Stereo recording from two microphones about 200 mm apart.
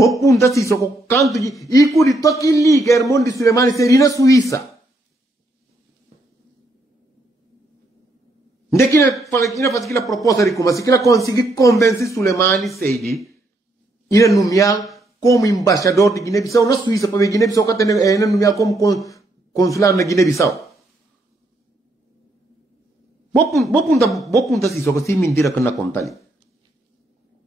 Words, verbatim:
Popunda si soko kanto ji ikuri toki liga Ermondi Sulemani Serina Suiza. Ndekina ina fasikila proposta rikuma sikila consegui convencer Sulemani Seidi ina numial como embaixador de Guiné-Bissau na Suíça, para Guiné-Bissau que tem ina numial como consular na Guiné-Bissau. Bo punta bo punta si soko si mentira que na contali.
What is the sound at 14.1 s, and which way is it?
A man's voice, 15° left (ahead or behind).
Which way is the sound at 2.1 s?
15° left (ahead or behind).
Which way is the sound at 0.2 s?
15° left (ahead or behind).